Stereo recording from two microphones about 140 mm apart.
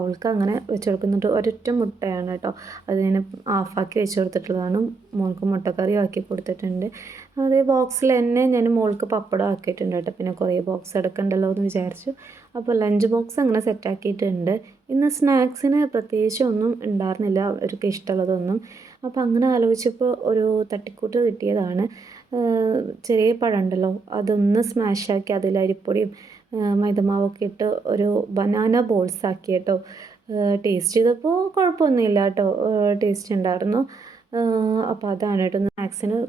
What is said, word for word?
അവൾക്ക് അങ്ങനെ വെച്ച് കൊടുക്കുന്നുണ്ട്. ഒരൊറ്റ മുട്ടയാണ് കേട്ടോ, അത് ഞാൻ ഹാഫാക്കി വെച്ച് കൊടുത്തിട്ടുള്ളതാണ്. മോൾക്ക് മുട്ടക്കറി ആക്കി കൊടുത്തിട്ടുണ്ട്. അതേ ബോക്സിൽ തന്നെ ഞാൻ മോൾക്ക് പപ്പടം ആക്കിയിട്ടുണ്ട് കേട്ടോ. പിന്നെ കുറേ ബോക്സ് എടുക്കണ്ടല്ലോ എന്ന് വിചാരിച്ചു. അപ്പോൾ ലഞ്ച് ബോക്സ് അങ്ങനെ സെറ്റാക്കിയിട്ടുണ്ട്. ഇന്ന് സ്നാക്സിന് പ്രത്യേകിച്ച് ഒന്നും ഉണ്ടായിരുന്നില്ല അവർക്ക് ഇഷ്ടമുള്ളതൊന്നും. അപ്പോൾ അങ്ങനെ ആലോചിച്ചപ്പോൾ ഒരു തട്ടിക്കൂട്ട് കിട്ടിയതാണ്. ചെറിയ പഴം ഉണ്ടല്ലോ, അതൊന്ന് സ്മാഷാക്കി അതിൽ അരിപ്പൊടിയും മൈദമാവൊക്കെ ഇട്ട് ഒരു ബനാന ബോൾസ് ആക്കി കേട്ടോ. ടേസ്റ്റ് ചെയ്തപ്പോൾ കുഴപ്പമൊന്നുമില്ല കേട്ടോ, ടേസ്റ്റ് ഉണ്ടായിരുന്നു. അപ്പോൾ അതാണ് കേട്ടോ സ്നാക്സിന്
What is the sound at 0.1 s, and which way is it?
A woman's voice, 25° right (ahead or behind).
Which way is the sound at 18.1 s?
20° right (ahead or behind).